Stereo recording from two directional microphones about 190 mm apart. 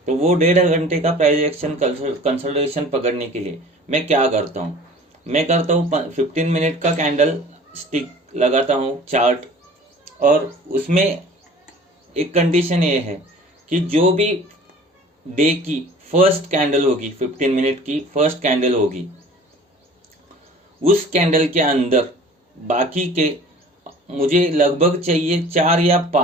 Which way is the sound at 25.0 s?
40° right (ahead or behind).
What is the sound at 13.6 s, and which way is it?
Speech, 45° right (ahead or behind).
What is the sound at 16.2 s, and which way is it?
Speech, 35° right (ahead or behind).